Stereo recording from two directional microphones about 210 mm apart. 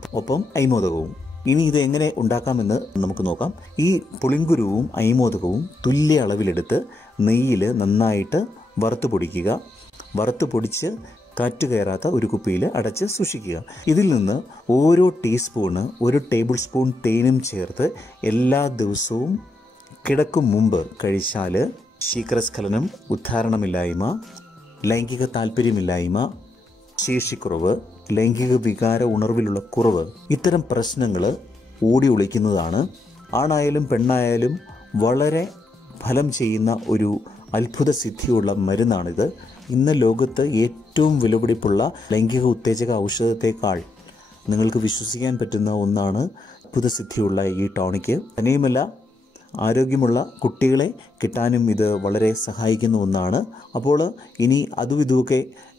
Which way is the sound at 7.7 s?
30° left (ahead or behind).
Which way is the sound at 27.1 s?
15° left (ahead or behind).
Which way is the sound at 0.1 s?
15° left (ahead or behind).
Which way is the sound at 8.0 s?
15° left (ahead or behind).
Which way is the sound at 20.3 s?
30° left (ahead or behind).